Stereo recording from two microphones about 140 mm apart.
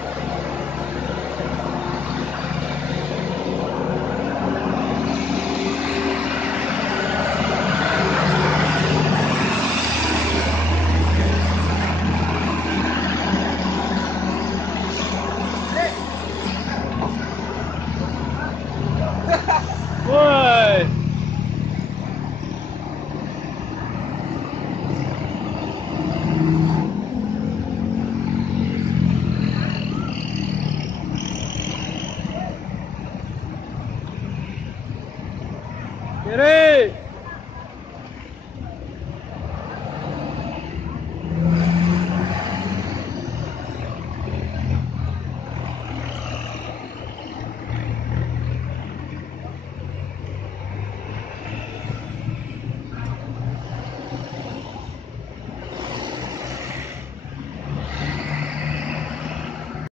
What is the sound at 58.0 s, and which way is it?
Vehicle, 10° right (ahead or behind).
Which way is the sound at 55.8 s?
35° right (ahead or behind).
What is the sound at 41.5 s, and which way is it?
Vehicle, 40° right (ahead or behind).